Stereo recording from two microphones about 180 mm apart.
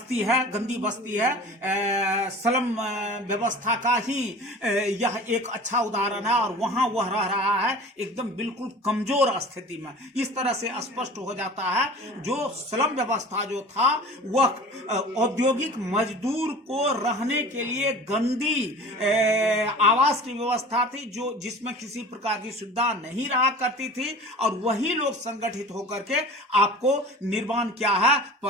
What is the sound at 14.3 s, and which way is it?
A man's voice, 35° right (ahead or behind).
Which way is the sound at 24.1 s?
35° right (ahead or behind).